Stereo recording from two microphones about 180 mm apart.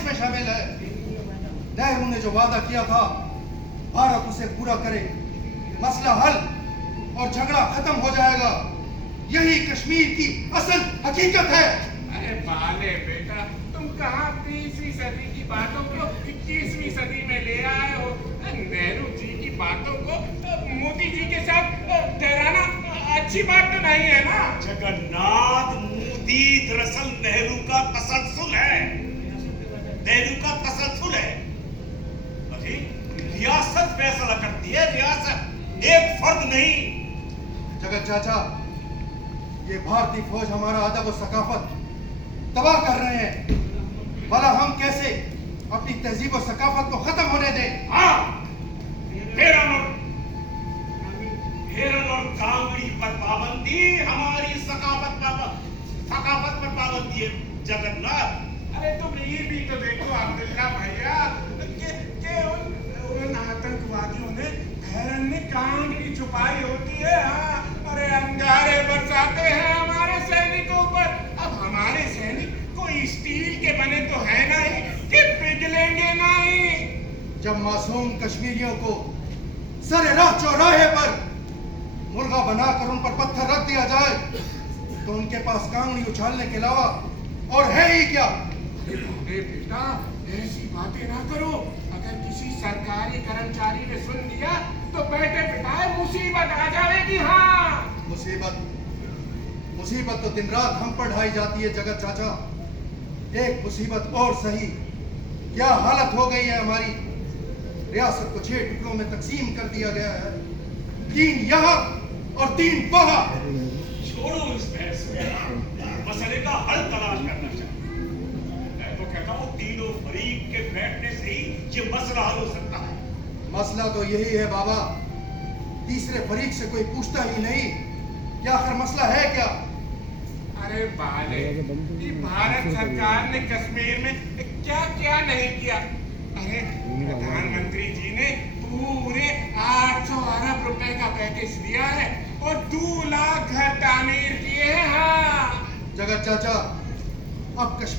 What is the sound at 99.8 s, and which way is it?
Speech, 65° left (ahead or behind).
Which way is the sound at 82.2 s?
65° left (ahead or behind).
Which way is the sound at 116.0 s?
65° left (ahead or behind).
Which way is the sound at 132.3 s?
65° left (ahead or behind).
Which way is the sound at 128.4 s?
65° left (ahead or behind).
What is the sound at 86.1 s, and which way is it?
Speech, 65° left (ahead or behind).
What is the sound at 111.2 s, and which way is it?
A man's voice, 65° left (ahead or behind).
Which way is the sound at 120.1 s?
60° left (ahead or behind).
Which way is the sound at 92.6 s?
65° left (ahead or behind).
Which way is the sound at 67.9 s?
65° left (ahead or behind).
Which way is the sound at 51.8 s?
65° left (ahead or behind).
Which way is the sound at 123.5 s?
65° left (ahead or behind).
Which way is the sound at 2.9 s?
35° left (ahead or behind).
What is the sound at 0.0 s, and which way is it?
A man's voice, 65° left (ahead or behind).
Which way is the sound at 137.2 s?
65° left (ahead or behind).